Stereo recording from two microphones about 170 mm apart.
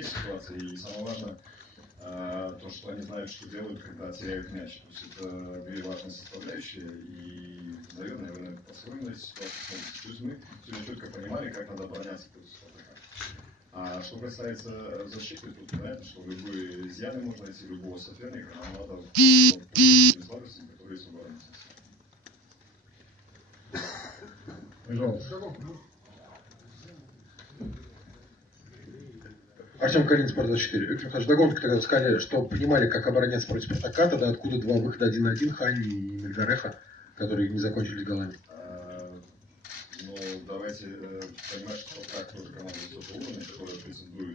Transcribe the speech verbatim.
ситуации. И самое важное, то, что они знают, что делают, когда теряют мяч. То есть это две важные составляющие. И, наверное, по-своему на эти ситуации. То есть мы сегодня четко понимали, как надо обороняться против атака. А что касается защиты, тут понятно, что любые изъяны можно найти, любого соперника, нам надо слабости, которые есть в обороне. Пожалуйста. Артем Калинин, Спорт двадцать четыре. Виктор Михайлович, догонка тогда сказали, что понимали, как обороняться против Спартака, тогда откуда два выхода один-один, Хани и Мельгареха, которые не закончили голами? Ну, давайте э, понимать, что Спартак тоже команда высокого уровня, которая претендует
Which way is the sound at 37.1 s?
50° left (ahead or behind).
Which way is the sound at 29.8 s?
55° left (ahead or behind).